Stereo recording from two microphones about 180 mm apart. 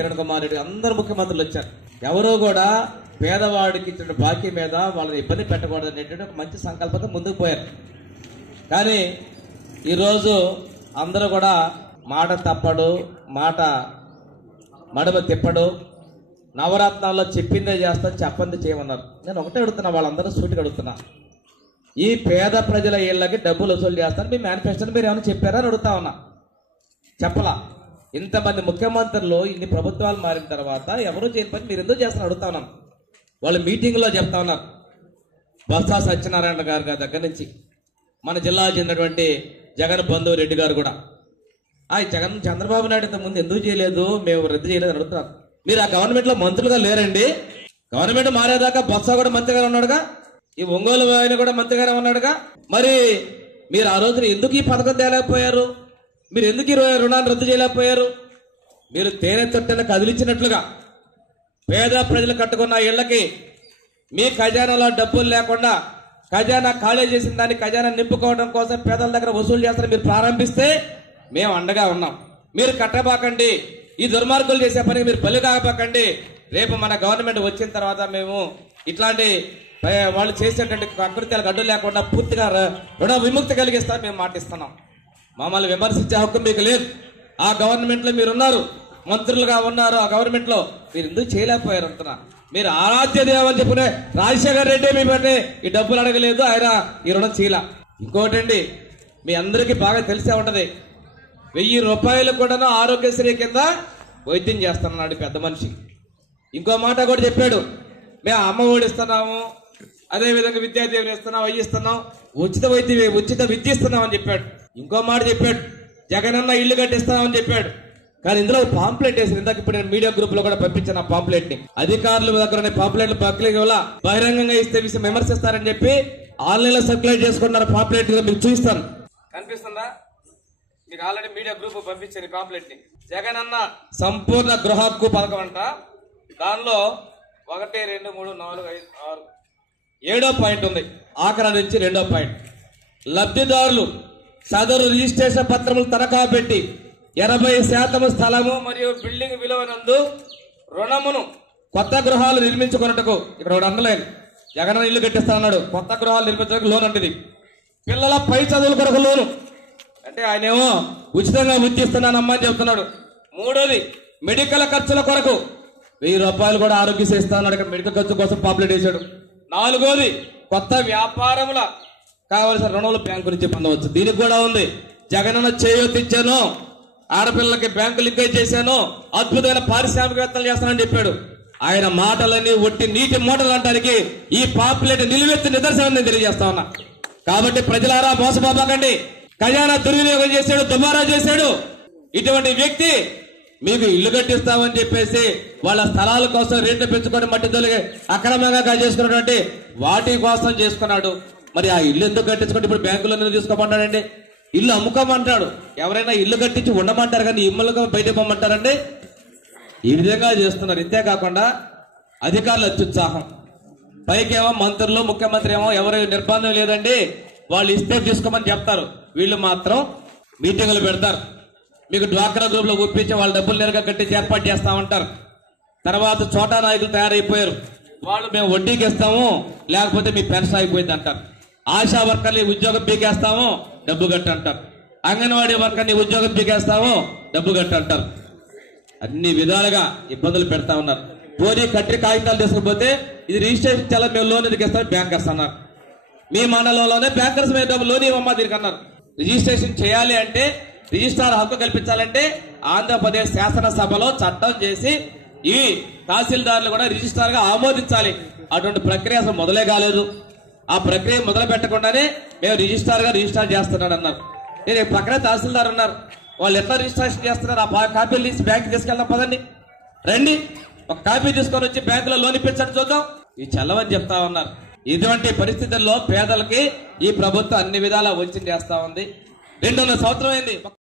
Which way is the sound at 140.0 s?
45° right (ahead or behind).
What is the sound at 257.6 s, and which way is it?
A man's voice, 45° right (ahead or behind).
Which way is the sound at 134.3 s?
45° right (ahead or behind).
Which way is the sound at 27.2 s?
50° right (ahead or behind).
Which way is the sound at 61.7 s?
45° right (ahead or behind).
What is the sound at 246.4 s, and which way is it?
A man's voice, 45° right (ahead or behind).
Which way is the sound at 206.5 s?
50° right (ahead or behind).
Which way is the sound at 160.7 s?
50° right (ahead or behind).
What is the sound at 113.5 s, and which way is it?
A man's voice, 45° right (ahead or behind).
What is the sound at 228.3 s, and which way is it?
A man's voice, 50° right (ahead or behind).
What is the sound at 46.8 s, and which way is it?
A man's voice, 50° right (ahead or behind).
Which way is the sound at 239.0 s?
50° right (ahead or behind).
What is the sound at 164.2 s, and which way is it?
A man's voice, 50° right (ahead or behind).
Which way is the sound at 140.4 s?
45° right (ahead or behind).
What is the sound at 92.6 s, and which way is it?
A man's voice, 50° right (ahead or behind).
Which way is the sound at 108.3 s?
55° right (ahead or behind).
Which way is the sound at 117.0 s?
40° right (ahead or behind).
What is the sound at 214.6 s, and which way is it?
A man's voice, 50° right (ahead or behind).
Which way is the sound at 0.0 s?
45° right (ahead or behind).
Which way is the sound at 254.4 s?
50° right (ahead or behind).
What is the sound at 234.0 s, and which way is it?
A man's voice, 55° right (ahead or behind).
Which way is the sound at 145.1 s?
50° right (ahead or behind).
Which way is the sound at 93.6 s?
45° right (ahead or behind).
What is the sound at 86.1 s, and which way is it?
A man's voice, 50° right (ahead or behind).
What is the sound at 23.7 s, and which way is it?
A man's voice, 50° right (ahead or behind).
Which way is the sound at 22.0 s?
45° right (ahead or behind).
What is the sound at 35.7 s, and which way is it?
A man's voice, 50° right (ahead or behind).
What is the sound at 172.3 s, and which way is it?
A man's voice, 45° right (ahead or behind).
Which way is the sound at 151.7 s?
50° right (ahead or behind).